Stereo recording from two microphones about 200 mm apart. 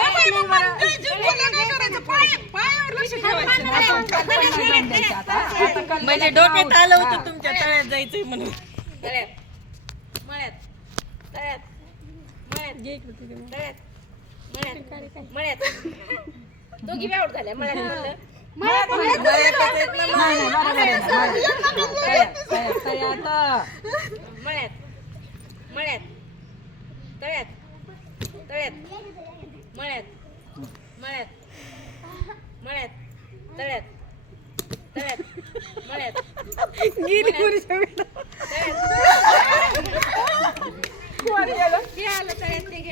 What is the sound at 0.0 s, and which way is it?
Chatter, 5° left (ahead or behind).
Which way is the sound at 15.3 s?
45° right (ahead or behind).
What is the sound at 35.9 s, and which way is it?
Speech, 45° right (ahead or behind).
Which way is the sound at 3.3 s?
10° left (ahead or behind).